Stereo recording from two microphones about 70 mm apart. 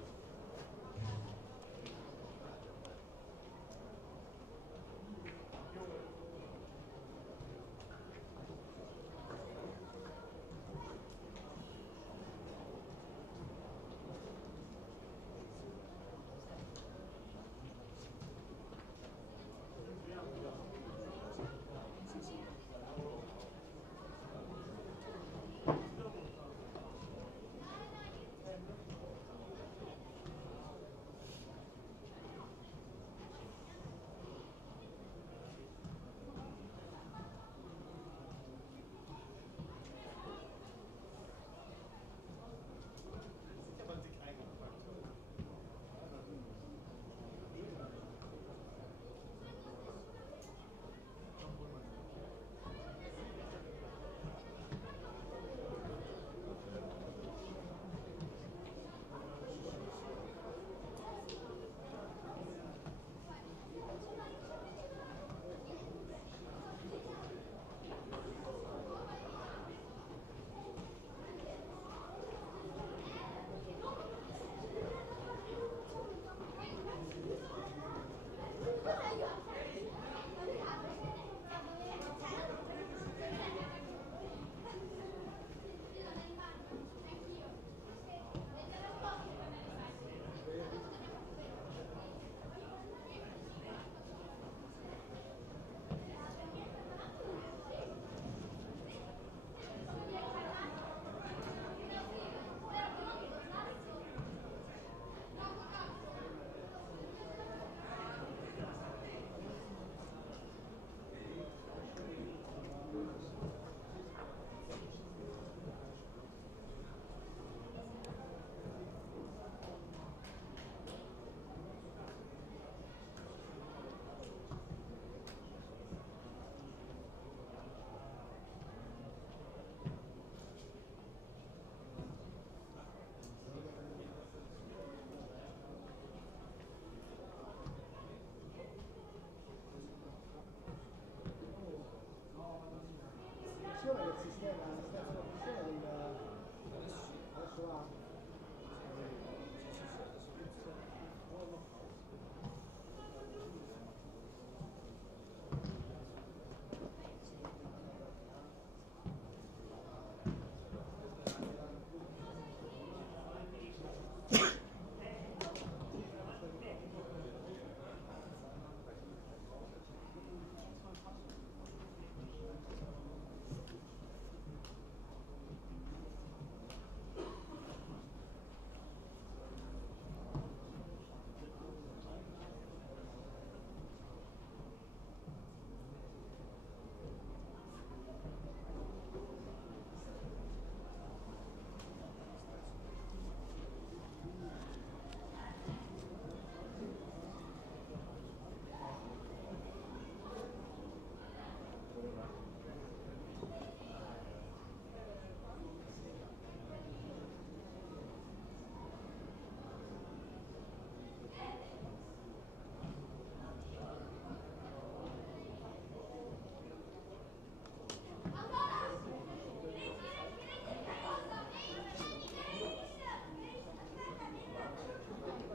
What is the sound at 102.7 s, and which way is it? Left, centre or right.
Chatter, right.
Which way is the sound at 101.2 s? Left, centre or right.
Right.